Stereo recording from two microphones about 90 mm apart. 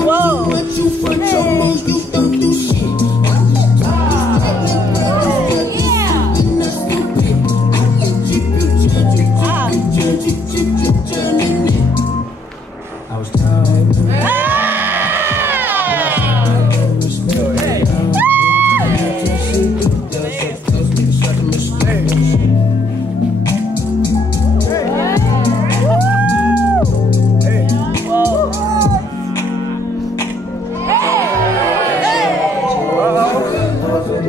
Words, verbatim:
Whoa. But you front your moves, you don't do shit. I was tired.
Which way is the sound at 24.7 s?
35° left (ahead or behind).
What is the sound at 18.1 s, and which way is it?
Music, 20° right (ahead or behind).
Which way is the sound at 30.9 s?
35° right (ahead or behind).